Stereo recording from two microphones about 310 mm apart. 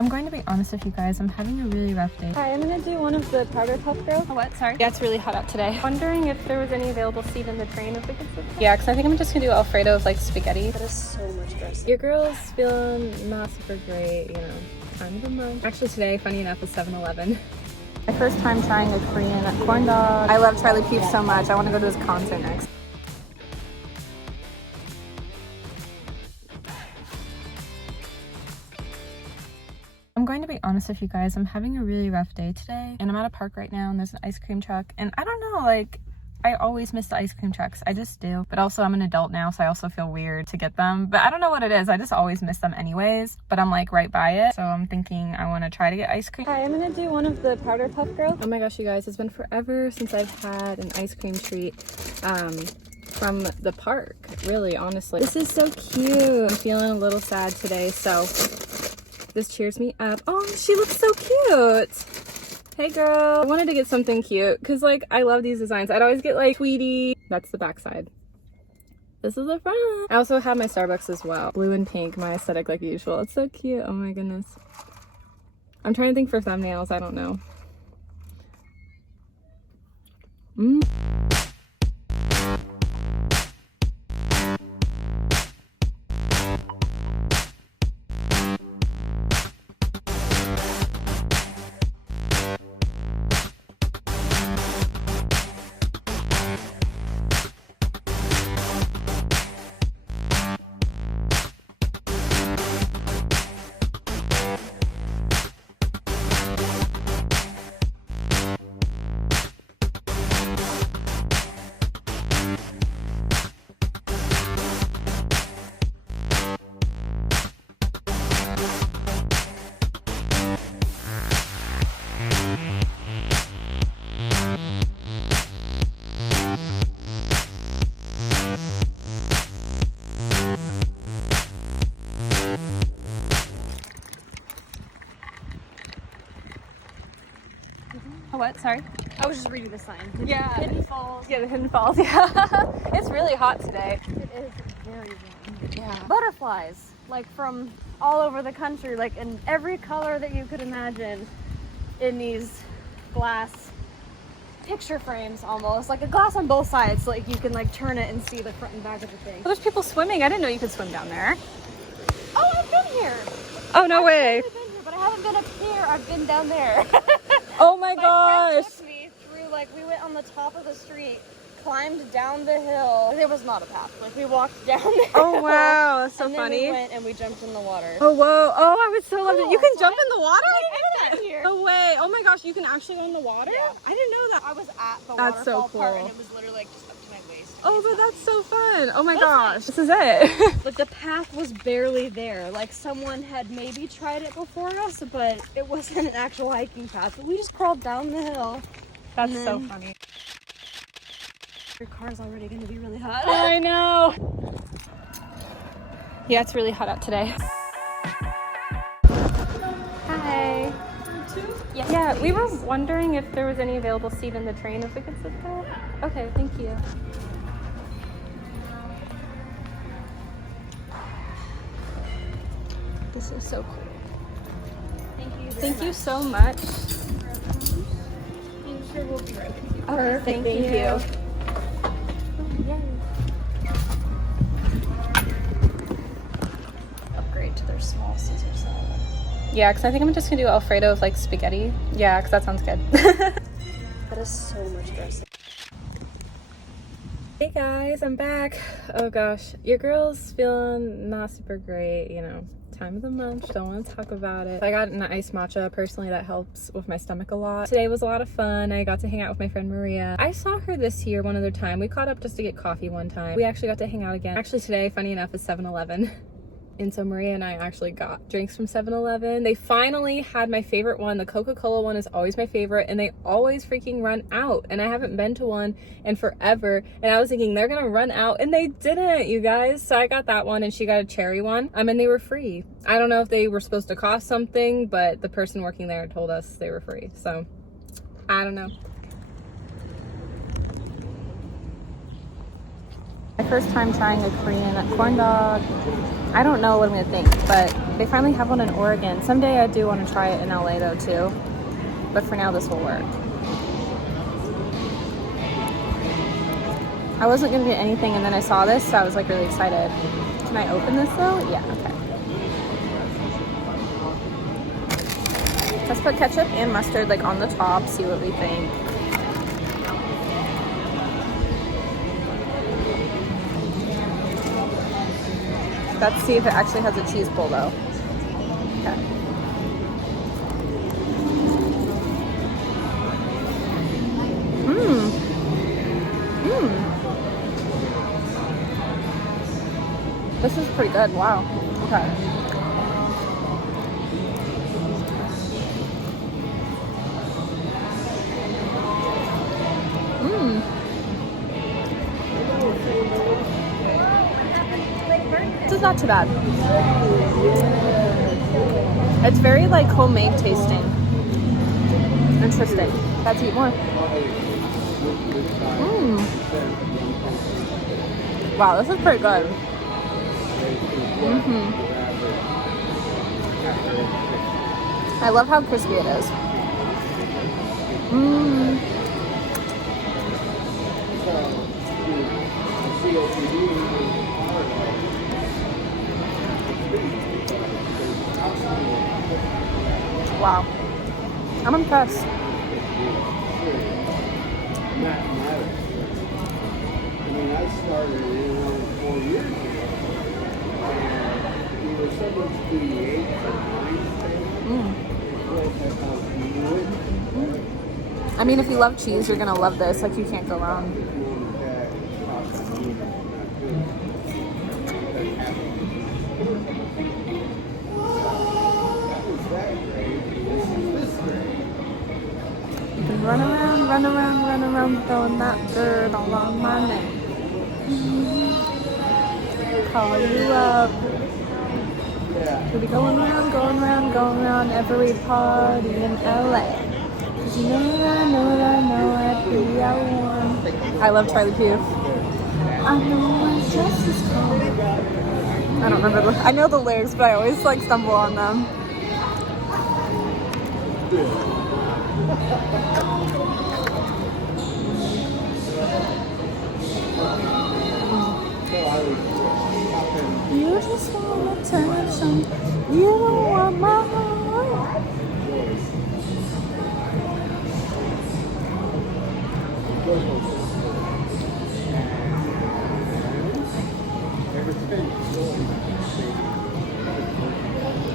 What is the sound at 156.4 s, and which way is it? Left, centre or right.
Speech, centre.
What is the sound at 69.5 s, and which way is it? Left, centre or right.
Speech, centre.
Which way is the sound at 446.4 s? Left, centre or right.
Centre.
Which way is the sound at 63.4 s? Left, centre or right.
Centre.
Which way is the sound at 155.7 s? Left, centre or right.
Centre.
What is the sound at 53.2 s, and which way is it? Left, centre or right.
Speech, centre.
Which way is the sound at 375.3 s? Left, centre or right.
Centre.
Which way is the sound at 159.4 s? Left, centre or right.
Centre.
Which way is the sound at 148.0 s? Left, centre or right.
Centre.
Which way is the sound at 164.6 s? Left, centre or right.
Centre.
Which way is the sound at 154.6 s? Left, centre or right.
Centre.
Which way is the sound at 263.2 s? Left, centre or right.
Centre.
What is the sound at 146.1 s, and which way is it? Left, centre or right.
Speech, centre.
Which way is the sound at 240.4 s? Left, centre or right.
Centre.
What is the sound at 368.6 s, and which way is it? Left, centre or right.
Speech, centre.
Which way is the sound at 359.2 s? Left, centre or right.
Centre.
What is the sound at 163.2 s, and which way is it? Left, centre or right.
Speech, centre.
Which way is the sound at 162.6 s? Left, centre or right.
Centre.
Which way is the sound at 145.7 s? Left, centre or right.
Centre.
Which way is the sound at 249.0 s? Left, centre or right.
Centre.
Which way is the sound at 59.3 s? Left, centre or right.
Centre.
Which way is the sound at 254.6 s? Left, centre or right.
Centre.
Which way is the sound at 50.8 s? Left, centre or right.
Centre.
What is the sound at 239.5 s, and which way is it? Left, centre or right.
Speech, centre.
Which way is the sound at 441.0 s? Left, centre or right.
Centre.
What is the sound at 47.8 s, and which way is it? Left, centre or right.
Speech, centre.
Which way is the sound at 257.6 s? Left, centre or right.
Centre.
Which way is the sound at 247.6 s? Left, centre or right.
Right.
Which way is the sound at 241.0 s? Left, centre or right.
Centre.